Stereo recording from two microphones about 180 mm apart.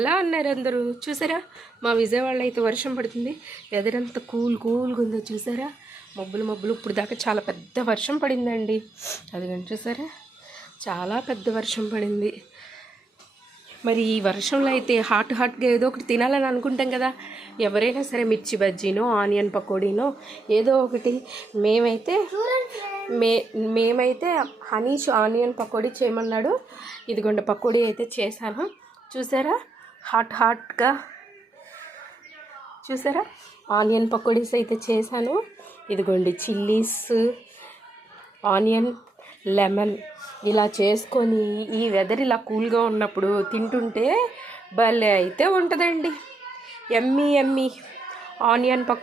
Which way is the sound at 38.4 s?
15° left (ahead or behind).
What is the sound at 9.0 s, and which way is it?
Speech, 15° left (ahead or behind).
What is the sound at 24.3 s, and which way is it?
Speech, 20° right (ahead or behind).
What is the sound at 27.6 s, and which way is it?
A woman's voice, 20° left (ahead or behind).